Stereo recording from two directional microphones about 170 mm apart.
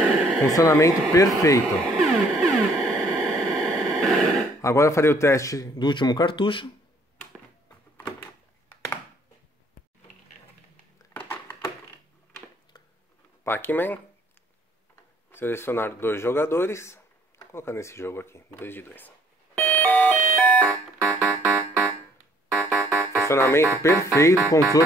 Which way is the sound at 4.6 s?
15° left (ahead or behind).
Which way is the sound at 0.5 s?
20° left (ahead or behind).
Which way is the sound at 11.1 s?
10° left (ahead or behind).